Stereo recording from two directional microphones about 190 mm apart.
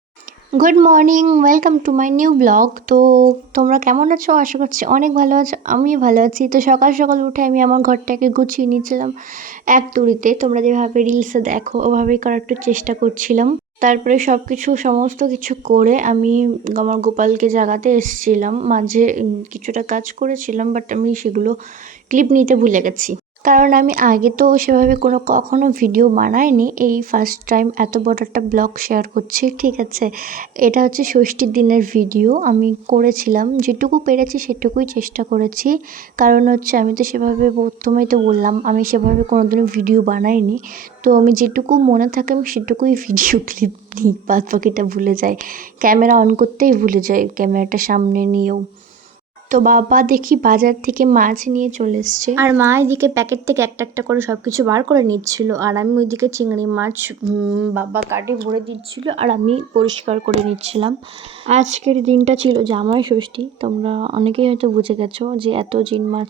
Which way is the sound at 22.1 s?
45° right (ahead or behind).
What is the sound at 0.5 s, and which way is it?
A woman's voice, 45° right (ahead or behind).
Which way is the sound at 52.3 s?
15° right (ahead or behind).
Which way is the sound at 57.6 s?
10° right (ahead or behind).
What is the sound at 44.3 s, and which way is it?
A woman's voice, 45° right (ahead or behind).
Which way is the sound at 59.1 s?
35° right (ahead or behind).